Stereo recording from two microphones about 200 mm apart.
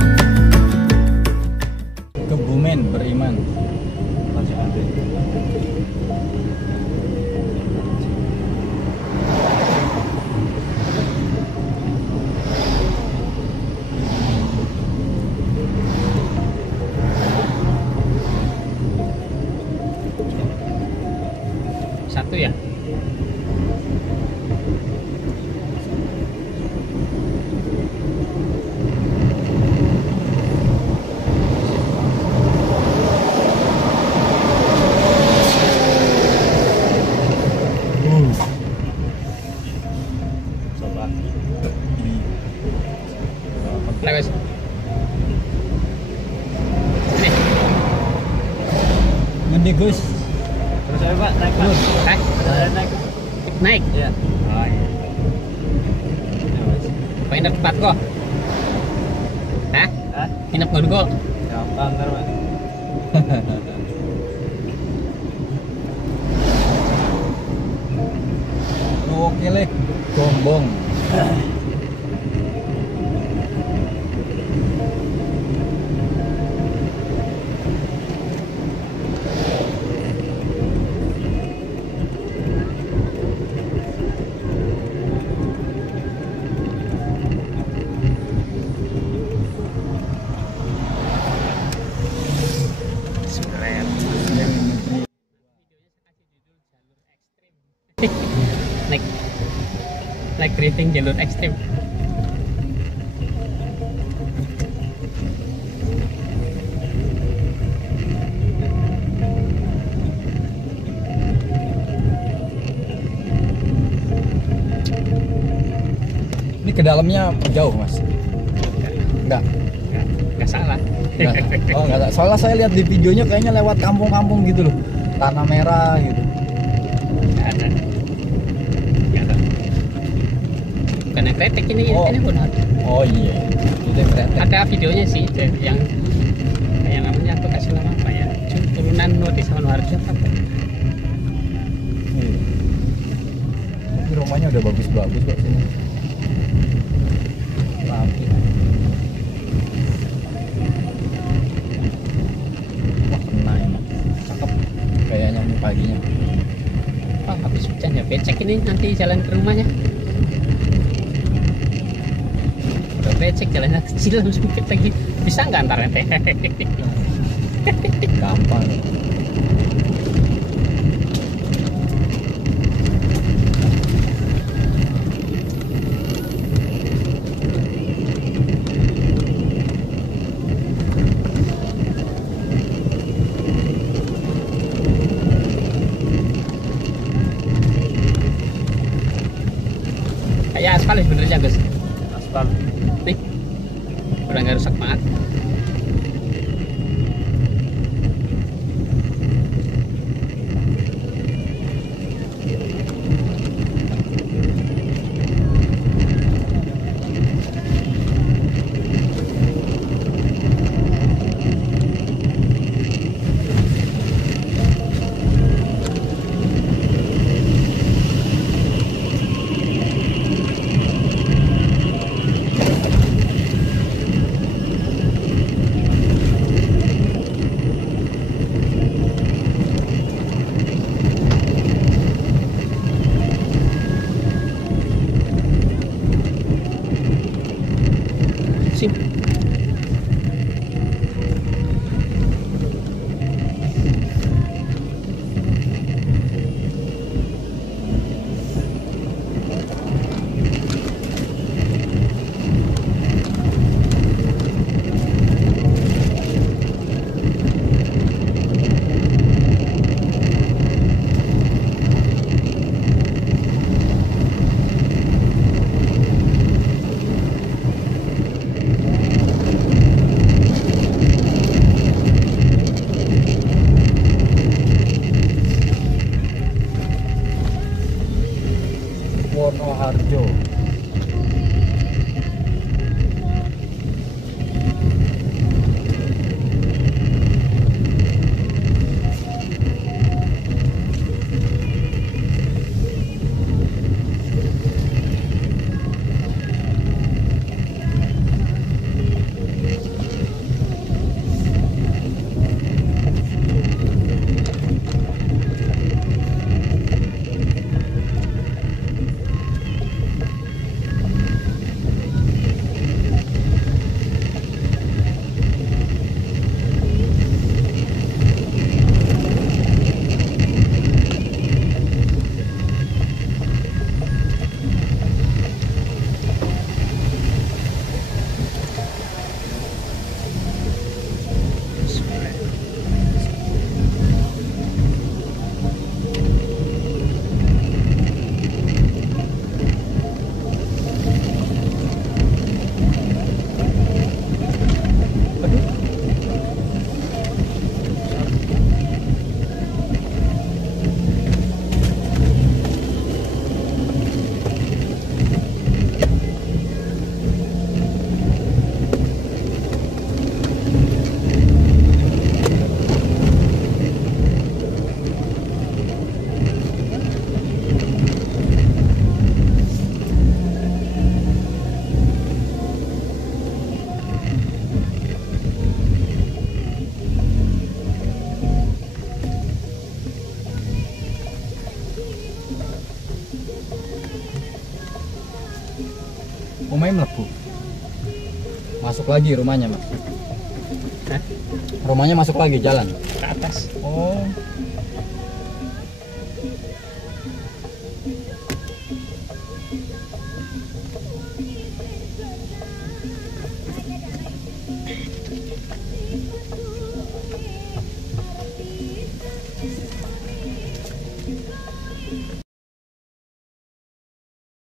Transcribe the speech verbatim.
Kebumen beriman. Satu ya. Lewat. Ini. Ngendi Gus? Terus apa Pak? Naik Pak? Naik? Naik? Naik? Iya. Oh iya. Pak inap tempat kok? Hah? Hah? Inap nggak kok? Gampang ntar Pak. Oke lek, gombong. Naik naik drifting jalur ekstrim. Ini ke dalamnya jauh Mas? Enggak. Enggak, enggak salah. Enggak. Oh enggak, soalnya saya lihat di videonya kayaknya lewat kampung-kampung gitu loh, tanah merah gitu. Karena kretek ini, oh. Ini benar. Oh iya, itu kretek. Ada videonya sih, yang yang namanya aku kasih nama apa ya? Turunan Nodi Samanwarjo apa? Hmm. Ini rumahnya udah bagus-bagus kok sini. Rapi. Wah kena ini, cakep kayaknya ini paginya. Wah habis hujan ya, becek ini nanti jalan ke rumahnya. Becek jalannya kecil langsung lagi, bisa nggak antar nanti? Gampang. Kayak aspal sebenarnya guys. Aspal. Nih, udah nggak rusak banget. Wonoharjo. Omae mlebu. Masuk lagi rumahnya, Mas. Hah? Rumahnya masuk lagi jalan ke atas. Oh.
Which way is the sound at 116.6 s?
25° left (ahead or behind).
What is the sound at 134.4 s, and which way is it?
Speech, 20° right (ahead or behind).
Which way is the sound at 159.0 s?
20° right (ahead or behind).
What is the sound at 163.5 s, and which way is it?
Speech, 20° right (ahead or behind).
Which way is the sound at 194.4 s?
20° right (ahead or behind).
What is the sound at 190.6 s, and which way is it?
Vehicle, 20° right (ahead or behind).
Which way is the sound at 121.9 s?
20° left (ahead or behind).